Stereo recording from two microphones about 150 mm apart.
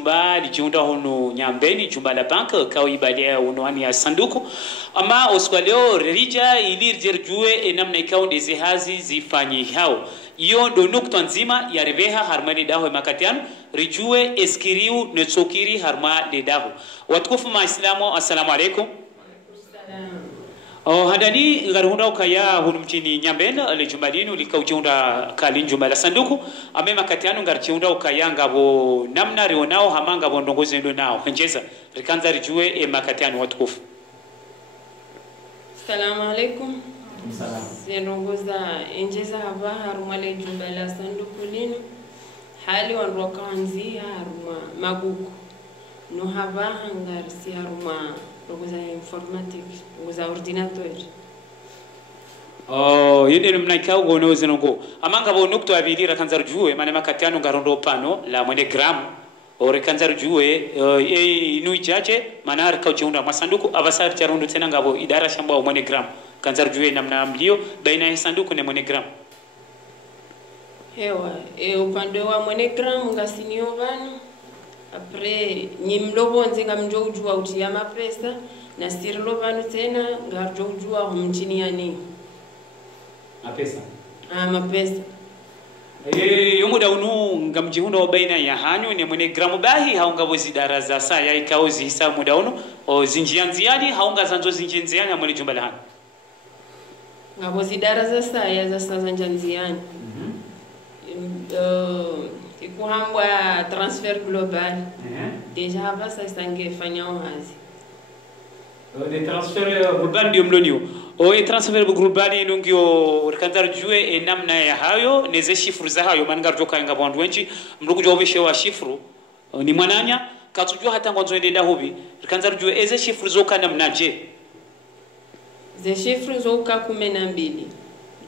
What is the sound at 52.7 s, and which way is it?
A man's voice, 35° left (ahead or behind).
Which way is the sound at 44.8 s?
35° left (ahead or behind).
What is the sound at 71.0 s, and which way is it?
A man's voice, 35° left (ahead or behind).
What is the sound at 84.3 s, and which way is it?
A man's voice, 35° left (ahead or behind).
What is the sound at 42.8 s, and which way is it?
A man's voice, 35° left (ahead or behind).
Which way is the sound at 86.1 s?
35° left (ahead or behind).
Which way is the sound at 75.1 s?
35° left (ahead or behind).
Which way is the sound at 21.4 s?
35° left (ahead or behind).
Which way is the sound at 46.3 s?
35° left (ahead or behind).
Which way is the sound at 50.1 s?
35° left (ahead or behind).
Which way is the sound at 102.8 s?
35° left (ahead or behind).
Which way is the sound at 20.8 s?
35° left (ahead or behind).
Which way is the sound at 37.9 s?
35° left (ahead or behind).